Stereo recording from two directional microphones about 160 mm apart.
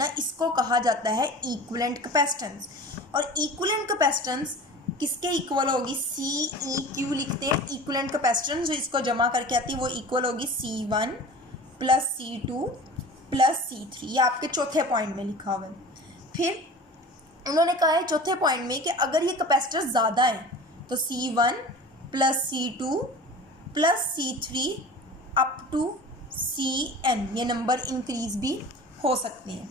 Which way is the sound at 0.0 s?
25° right (ahead or behind).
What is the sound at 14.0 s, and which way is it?
Speech, 25° right (ahead or behind).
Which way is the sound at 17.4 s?
25° right (ahead or behind).